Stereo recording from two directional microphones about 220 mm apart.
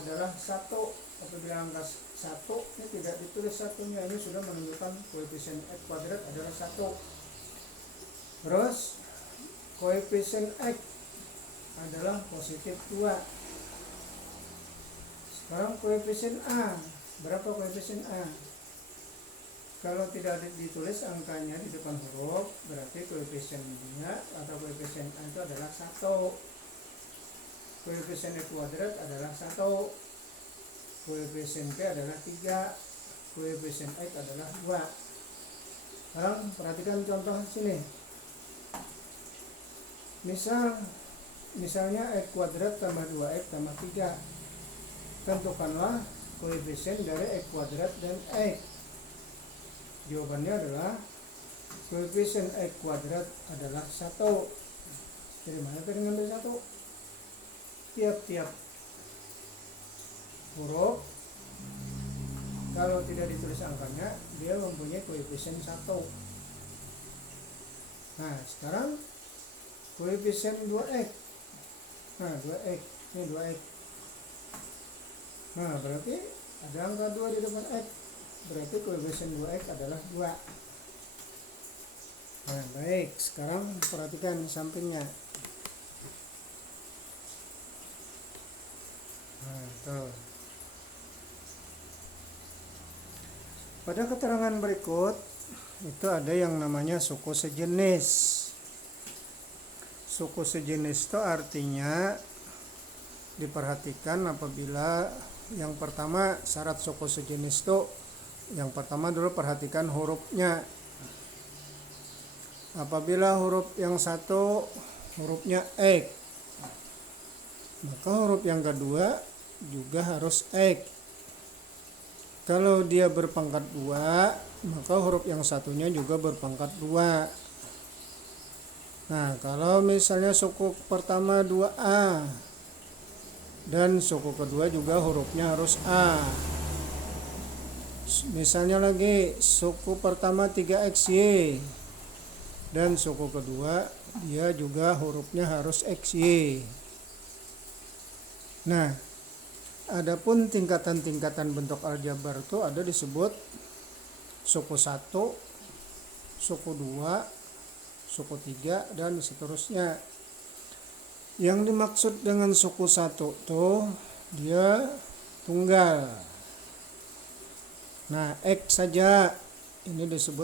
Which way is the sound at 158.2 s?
30° right (ahead or behind).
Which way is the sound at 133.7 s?
25° right (ahead or behind).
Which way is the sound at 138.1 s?
25° right (ahead or behind).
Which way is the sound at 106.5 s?
15° right (ahead or behind).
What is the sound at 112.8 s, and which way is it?
Speech, 15° right (ahead or behind).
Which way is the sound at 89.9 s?
Centre (ahead or behind).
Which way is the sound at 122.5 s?
25° right (ahead or behind).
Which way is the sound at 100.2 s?
10° right (ahead or behind).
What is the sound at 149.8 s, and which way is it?
Speech, 20° right (ahead or behind).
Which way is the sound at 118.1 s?
30° right (ahead or behind).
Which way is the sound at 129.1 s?
25° right (ahead or behind).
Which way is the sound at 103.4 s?
15° right (ahead or behind).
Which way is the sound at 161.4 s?
30° right (ahead or behind).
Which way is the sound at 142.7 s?
25° right (ahead or behind).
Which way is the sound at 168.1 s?
25° right (ahead or behind).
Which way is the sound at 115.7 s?
25° right (ahead or behind).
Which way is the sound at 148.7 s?
30° right (ahead or behind).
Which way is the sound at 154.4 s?
25° right (ahead or behind).